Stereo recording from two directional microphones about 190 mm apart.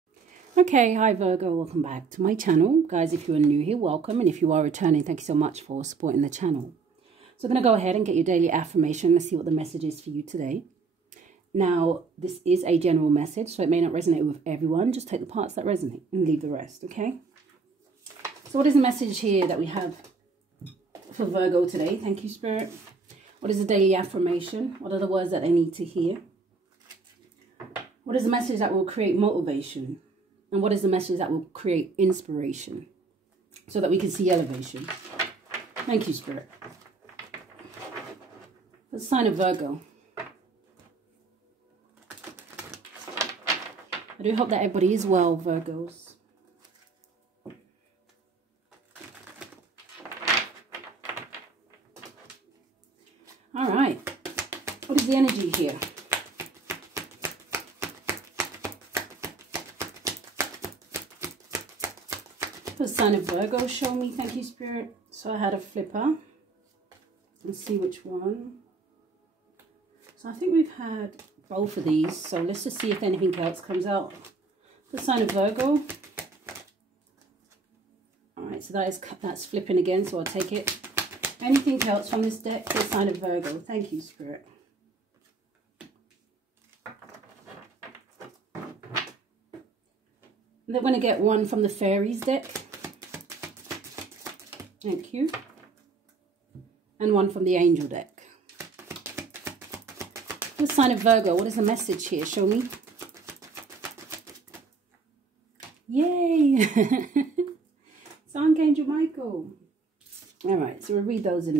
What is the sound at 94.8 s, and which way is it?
Speech, 35° right (ahead or behind).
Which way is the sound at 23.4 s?
35° right (ahead or behind).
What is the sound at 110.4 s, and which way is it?
Speech, 40° right (ahead or behind).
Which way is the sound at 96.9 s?
35° right (ahead or behind).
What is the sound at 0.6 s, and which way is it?
Speech, 40° right (ahead or behind).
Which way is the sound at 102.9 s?
15° right (ahead or behind).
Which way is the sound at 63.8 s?
15° right (ahead or behind).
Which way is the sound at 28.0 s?
35° right (ahead or behind).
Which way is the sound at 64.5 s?
40° right (ahead or behind).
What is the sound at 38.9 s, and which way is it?
Speech, 40° right (ahead or behind).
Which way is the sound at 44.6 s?
40° right (ahead or behind).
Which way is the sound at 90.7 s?
40° right (ahead or behind).